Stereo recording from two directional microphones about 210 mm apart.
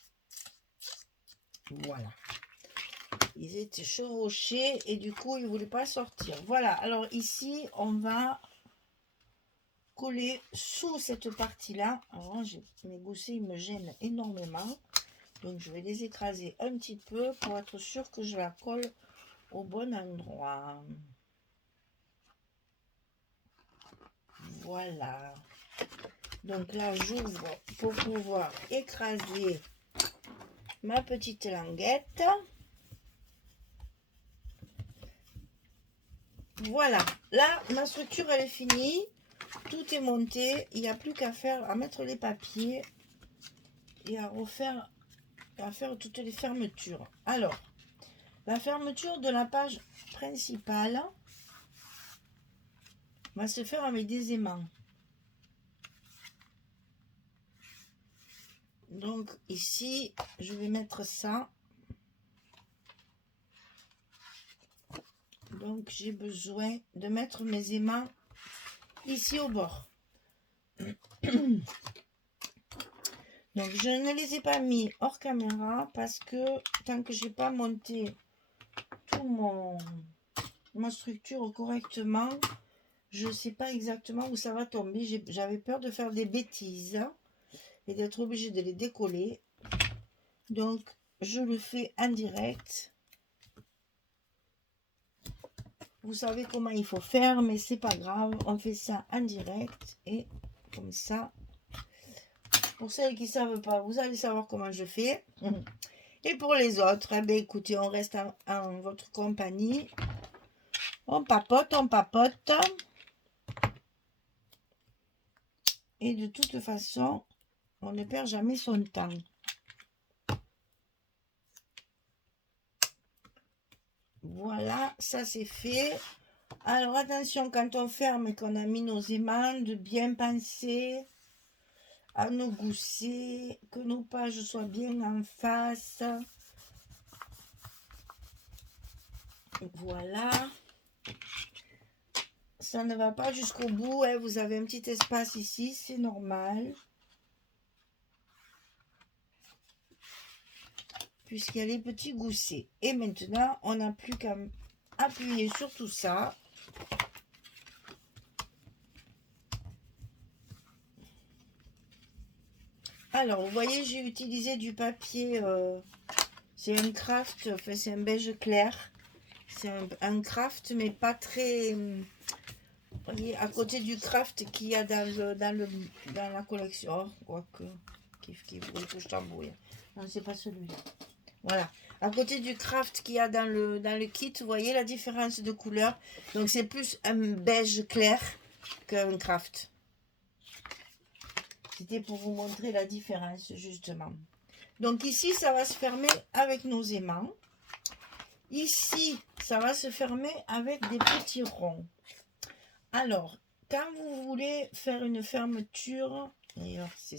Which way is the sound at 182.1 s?
40° left (ahead or behind).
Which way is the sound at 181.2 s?
40° left (ahead or behind).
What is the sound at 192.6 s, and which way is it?
Speech, 35° left (ahead or behind).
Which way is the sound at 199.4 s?
40° left (ahead or behind).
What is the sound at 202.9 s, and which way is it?
Speech, 35° left (ahead or behind).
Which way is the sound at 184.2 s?
40° left (ahead or behind).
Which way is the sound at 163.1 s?
40° left (ahead or behind).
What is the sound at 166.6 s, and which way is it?
Speech, 40° left (ahead or behind).